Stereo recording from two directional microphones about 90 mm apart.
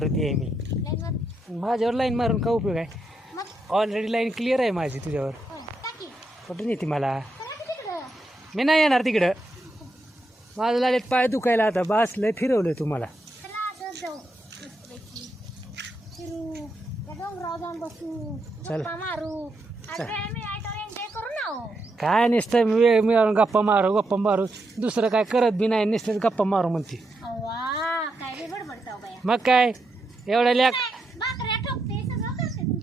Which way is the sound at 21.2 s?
15° left (ahead or behind).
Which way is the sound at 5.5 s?
40° left (ahead or behind).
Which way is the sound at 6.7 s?
10° left (ahead or behind).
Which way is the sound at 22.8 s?
10° right (ahead or behind).